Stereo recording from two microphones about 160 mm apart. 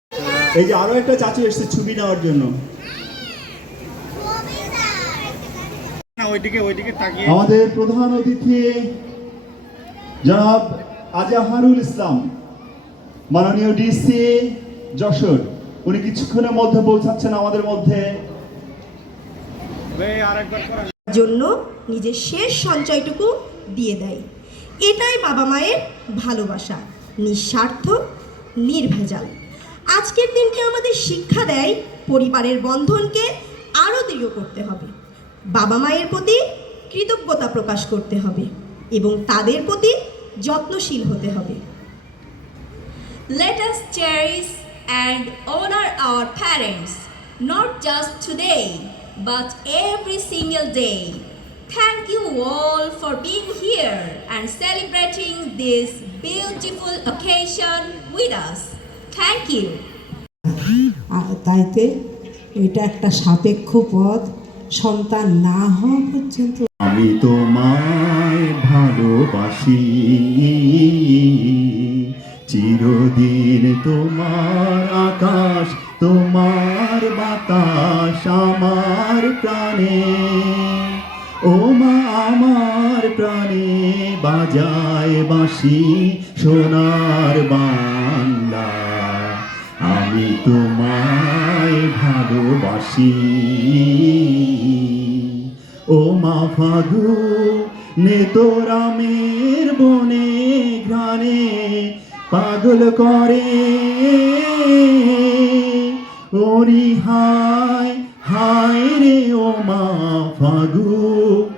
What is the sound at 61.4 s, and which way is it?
Speech, 40° right (ahead or behind).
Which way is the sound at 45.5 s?
65° left (ahead or behind).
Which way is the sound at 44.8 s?
60° left (ahead or behind).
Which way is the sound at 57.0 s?
65° left (ahead or behind).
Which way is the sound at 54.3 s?
65° left (ahead or behind).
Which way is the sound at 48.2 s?
65° left (ahead or behind).